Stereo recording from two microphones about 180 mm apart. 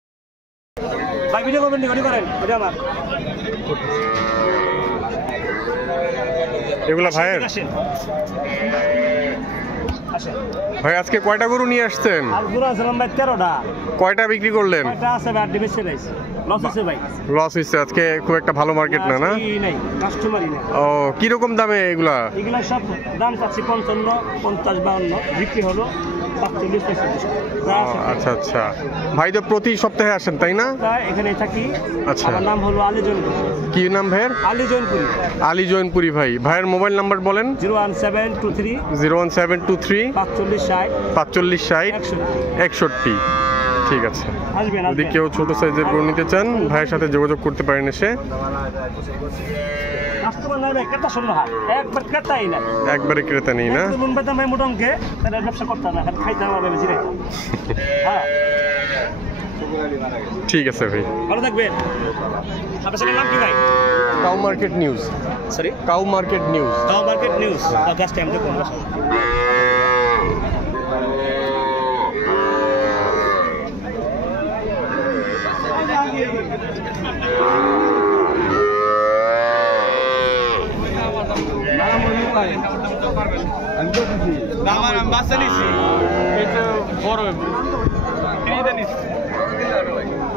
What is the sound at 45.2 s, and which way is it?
Speech, 5° left (ahead or behind).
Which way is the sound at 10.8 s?
10° left (ahead or behind).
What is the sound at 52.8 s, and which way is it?
Speech, 10° left (ahead or behind).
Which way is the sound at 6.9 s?
5° left (ahead or behind).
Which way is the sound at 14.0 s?
15° left (ahead or behind).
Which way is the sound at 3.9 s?
70° left (ahead or behind).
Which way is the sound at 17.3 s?
20° left (ahead or behind).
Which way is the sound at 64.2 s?
25° left (ahead or behind).